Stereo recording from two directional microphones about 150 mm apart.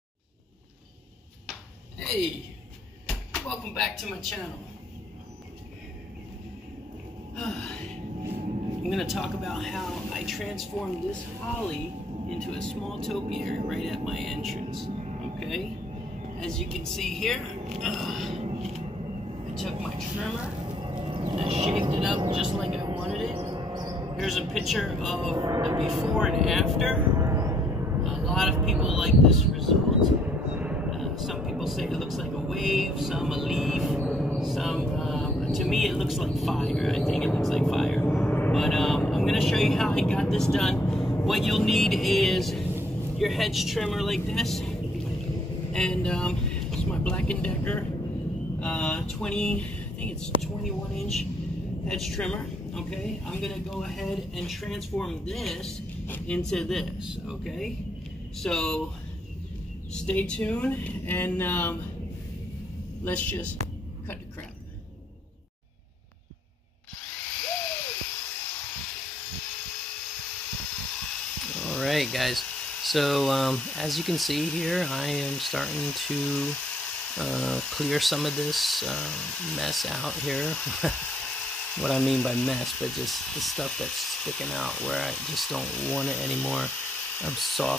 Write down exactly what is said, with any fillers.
Hey, welcome back to my channel. I'm going to talk about how I transformed this holly into a small topiary right at my entrance. Okay, as you can see here, uh, I took my trimmer and I shaped it up just like I wanted it. Here's a picture of the before and after. A lot of people like this result. Uh, some people say it looks like a wave, some a leaf, some, um, to me it looks like fire. I think it looks like fire. But um, I'm going to show you how I got this done. What you'll need is your hedge trimmer like this. And um, it's my Black and Decker uh, twenty, I think it's twenty-one inch hedge trimmer. Okay, I'm going to go ahead and transform this into this. Okay, so stay tuned and um, let's just cut the crap. All right, guys. So um, as you can see here, I am starting to uh, clear some of this uh, mess out here. What I mean by mess, but just the stuff that's sticking out where I just don't want it anymore. I'm soft.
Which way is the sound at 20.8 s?
35° right (ahead or behind).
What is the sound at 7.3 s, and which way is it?
Music, 5° left (ahead or behind).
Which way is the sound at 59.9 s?
5° left (ahead or behind).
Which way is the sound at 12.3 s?
5° left (ahead or behind).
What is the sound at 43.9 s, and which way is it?
A woman's voice, centre (ahead or behind).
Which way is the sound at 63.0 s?
10° left (ahead or behind).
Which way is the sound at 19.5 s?
Centre (ahead or behind).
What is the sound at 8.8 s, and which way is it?
Speech, centre (ahead or behind).